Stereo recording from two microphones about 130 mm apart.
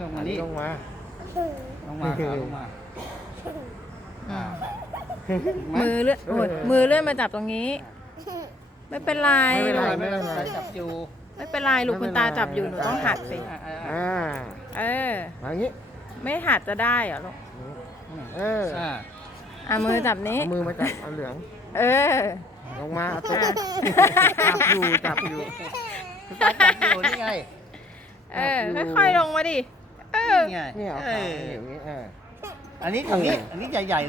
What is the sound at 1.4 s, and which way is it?
A child's voice, 20° right (ahead or behind).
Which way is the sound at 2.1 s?
10° left (ahead or behind).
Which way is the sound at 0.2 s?
5° left (ahead or behind).